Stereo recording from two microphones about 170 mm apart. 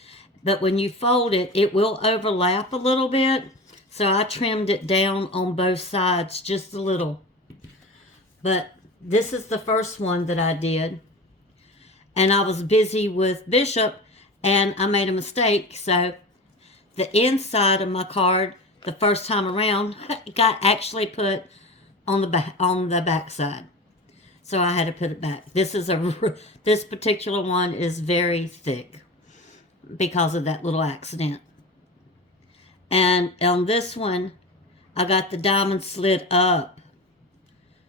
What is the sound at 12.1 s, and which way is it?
Speech, 40° left (ahead or behind).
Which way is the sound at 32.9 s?
35° left (ahead or behind).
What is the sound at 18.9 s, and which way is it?
A woman's voice, 35° left (ahead or behind).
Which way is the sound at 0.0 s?
35° left (ahead or behind).